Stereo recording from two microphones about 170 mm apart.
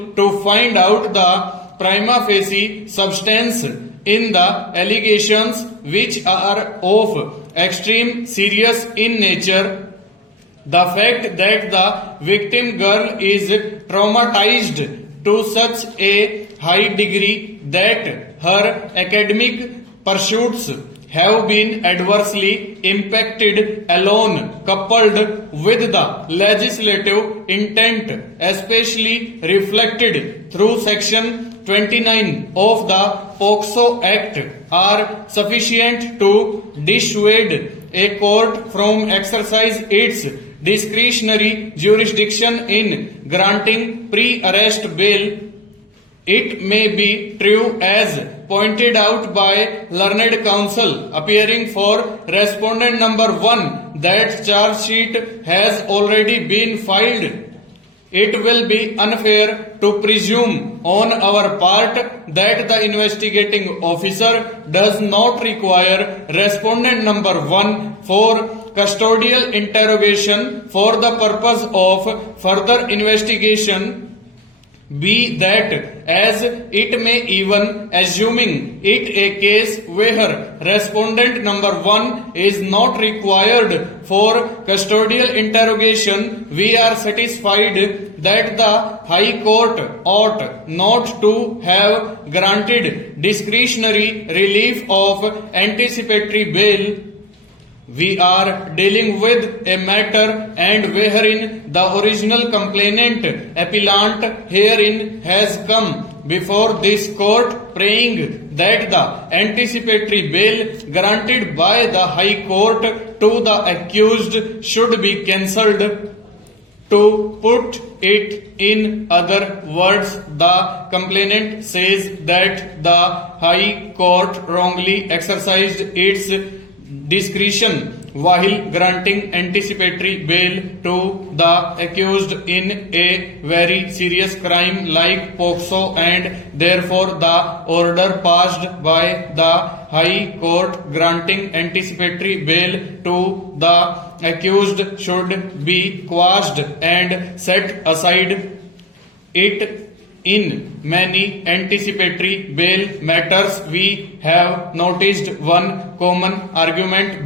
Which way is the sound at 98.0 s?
45° left (ahead or behind).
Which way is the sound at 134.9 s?
50° left (ahead or behind).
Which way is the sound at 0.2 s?
45° left (ahead or behind).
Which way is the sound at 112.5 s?
45° left (ahead or behind).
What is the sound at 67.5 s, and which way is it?
A man's voice, 45° left (ahead or behind).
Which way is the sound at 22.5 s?
45° left (ahead or behind).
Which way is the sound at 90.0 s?
45° left (ahead or behind).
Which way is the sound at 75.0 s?
45° left (ahead or behind).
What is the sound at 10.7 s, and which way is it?
A man's voice, 45° left (ahead or behind).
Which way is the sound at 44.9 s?
45° left (ahead or behind).